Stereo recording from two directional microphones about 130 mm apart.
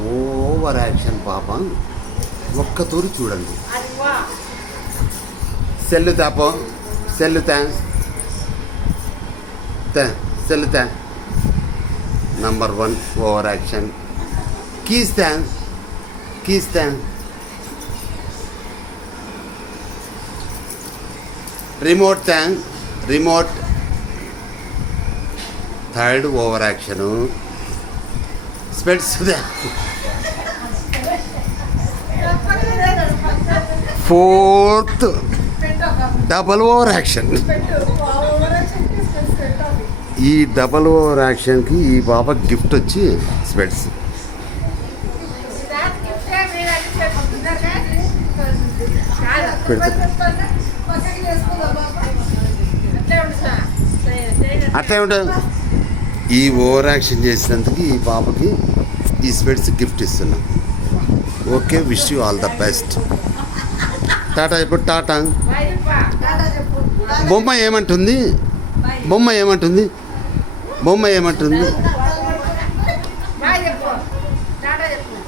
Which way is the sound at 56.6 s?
5° right (ahead or behind).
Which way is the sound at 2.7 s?
25° right (ahead or behind).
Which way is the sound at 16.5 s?
10° right (ahead or behind).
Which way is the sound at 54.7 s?
20° left (ahead or behind).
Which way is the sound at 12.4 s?
15° right (ahead or behind).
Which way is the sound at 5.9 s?
15° right (ahead or behind).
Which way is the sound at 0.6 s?
25° right (ahead or behind).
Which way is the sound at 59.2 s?
Centre (ahead or behind).